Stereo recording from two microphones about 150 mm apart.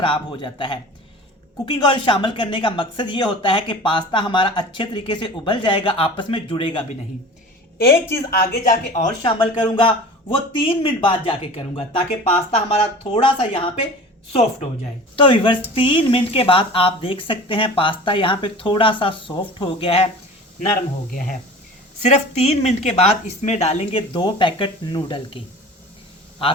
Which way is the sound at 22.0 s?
45° left (ahead or behind).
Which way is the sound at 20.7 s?
65° left (ahead or behind).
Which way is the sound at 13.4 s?
35° left (ahead or behind).